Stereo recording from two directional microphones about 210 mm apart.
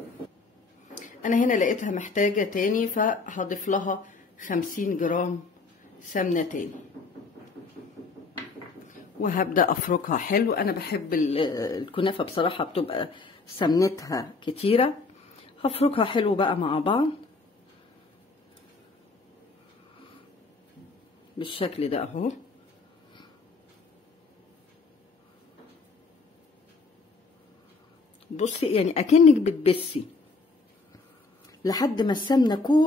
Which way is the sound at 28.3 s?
30° left (ahead or behind).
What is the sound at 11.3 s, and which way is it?
Speech, 20° left (ahead or behind).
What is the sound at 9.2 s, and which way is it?
Speech, 40° left (ahead or behind).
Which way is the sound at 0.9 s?
40° left (ahead or behind).